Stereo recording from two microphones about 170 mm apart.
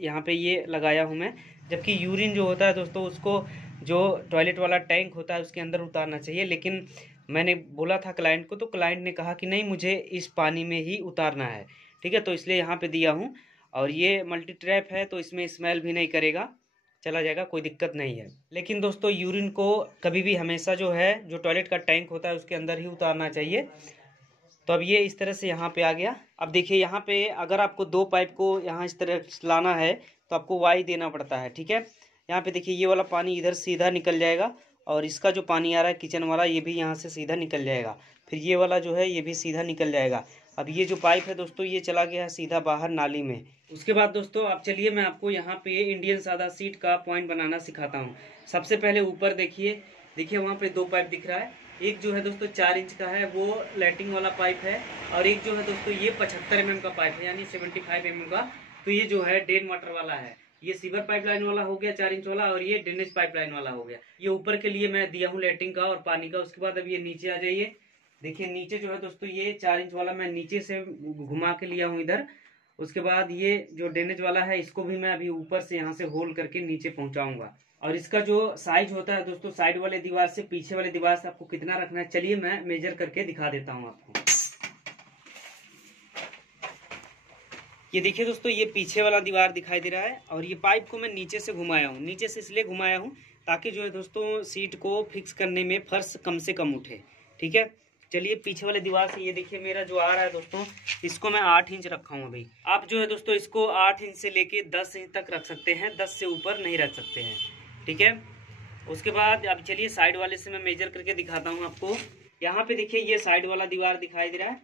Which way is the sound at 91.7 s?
40° left (ahead or behind).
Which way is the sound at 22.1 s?
10° right (ahead or behind).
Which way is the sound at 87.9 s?
40° left (ahead or behind).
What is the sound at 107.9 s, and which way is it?
Speech, 40° left (ahead or behind).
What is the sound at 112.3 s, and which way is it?
Speech, 55° left (ahead or behind).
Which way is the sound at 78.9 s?
55° right (ahead or behind).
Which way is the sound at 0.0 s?
Centre (ahead or behind).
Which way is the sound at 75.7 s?
50° right (ahead or behind).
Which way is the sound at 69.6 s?
40° right (ahead or behind).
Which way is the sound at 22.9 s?
10° right (ahead or behind).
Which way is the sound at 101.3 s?
25° left (ahead or behind).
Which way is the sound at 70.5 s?
55° right (ahead or behind).